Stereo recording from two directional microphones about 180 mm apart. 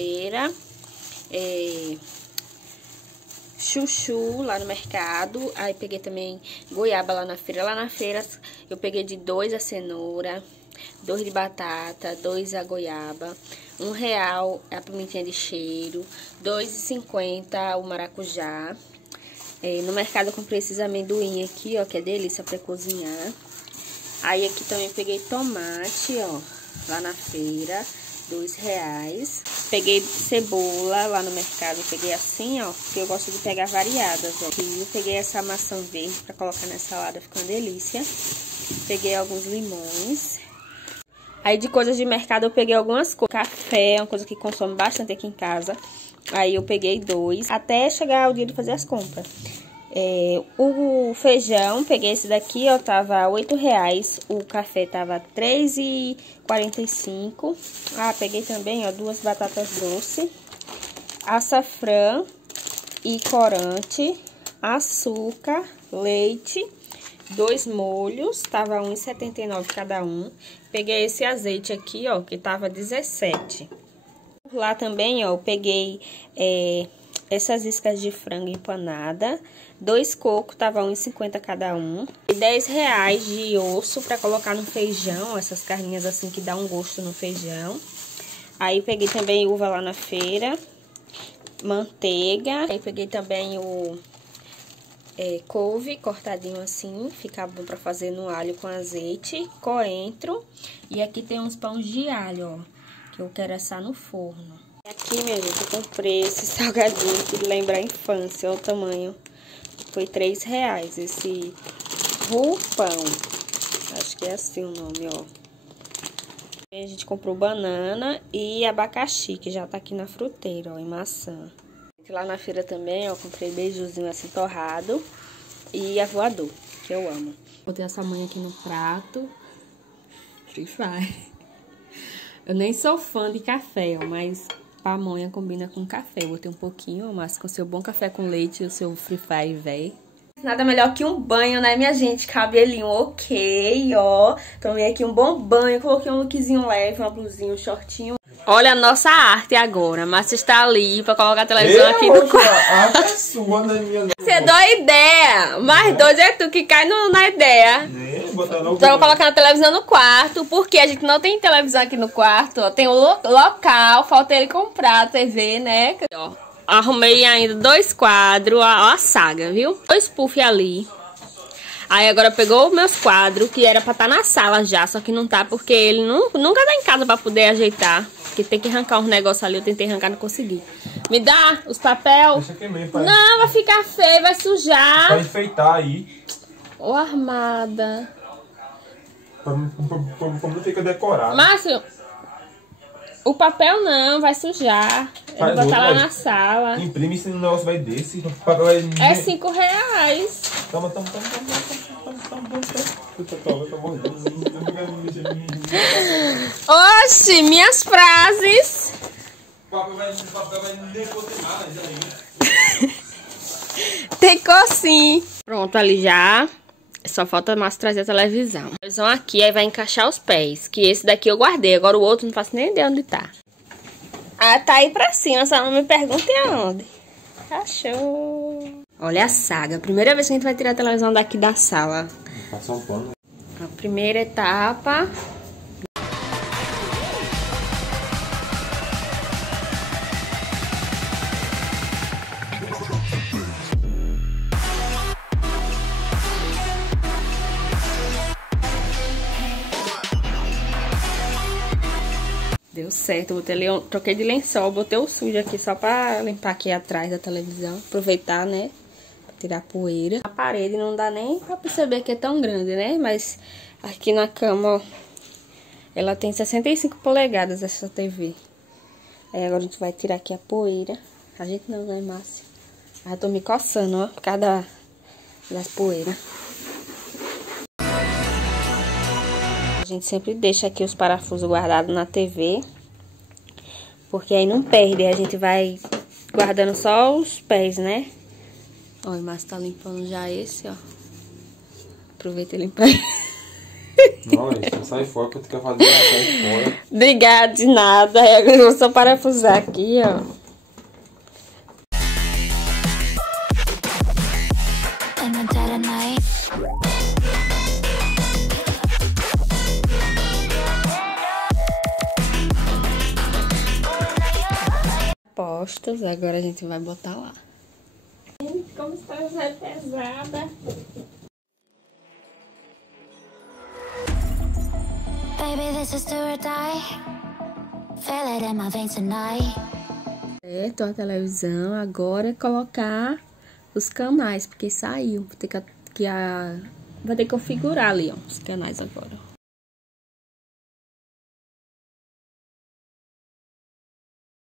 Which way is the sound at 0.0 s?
Centre (ahead or behind).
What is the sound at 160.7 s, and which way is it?
A woman's voice, centre (ahead or behind).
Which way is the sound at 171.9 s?
5° right (ahead or behind).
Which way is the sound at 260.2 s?
5° left (ahead or behind).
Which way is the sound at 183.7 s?
20° right (ahead or behind).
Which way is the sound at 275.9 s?
20° left (ahead or behind).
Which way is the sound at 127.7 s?
35° right (ahead or behind).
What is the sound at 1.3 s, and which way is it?
Speech, centre (ahead or behind).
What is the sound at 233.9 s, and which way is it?
Speech, 10° left (ahead or behind).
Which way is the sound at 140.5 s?
5° left (ahead or behind).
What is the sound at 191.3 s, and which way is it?
Speech, 25° right (ahead or behind).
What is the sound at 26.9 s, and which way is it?
A woman's voice, 5° left (ahead or behind).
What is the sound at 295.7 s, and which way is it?
Speech, 30° left (ahead or behind).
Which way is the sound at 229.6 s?
15° left (ahead or behind).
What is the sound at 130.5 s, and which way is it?
Speech, 45° right (ahead or behind).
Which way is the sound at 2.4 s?
Centre (ahead or behind).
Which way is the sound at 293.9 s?
15° left (ahead or behind).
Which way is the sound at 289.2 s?
10° left (ahead or behind).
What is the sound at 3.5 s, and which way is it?
Speech, 15° left (ahead or behind).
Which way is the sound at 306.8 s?
Centre (ahead or behind).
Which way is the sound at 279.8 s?
5° left (ahead or behind).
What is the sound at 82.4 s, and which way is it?
Speech, 5° right (ahead or behind).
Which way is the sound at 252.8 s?
10° left (ahead or behind).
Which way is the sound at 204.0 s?
35° right (ahead or behind).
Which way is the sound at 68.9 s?
Centre (ahead or behind).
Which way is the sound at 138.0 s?
55° right (ahead or behind).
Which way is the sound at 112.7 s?
10° left (ahead or behind).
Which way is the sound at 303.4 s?
Centre (ahead or behind).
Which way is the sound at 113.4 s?
30° left (ahead or behind).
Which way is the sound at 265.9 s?
Centre (ahead or behind).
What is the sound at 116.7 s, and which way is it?
Speech, 5° right (ahead or behind).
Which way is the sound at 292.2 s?
25° left (ahead or behind).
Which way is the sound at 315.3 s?
15° left (ahead or behind).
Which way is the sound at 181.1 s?
30° right (ahead or behind).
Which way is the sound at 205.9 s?
15° left (ahead or behind).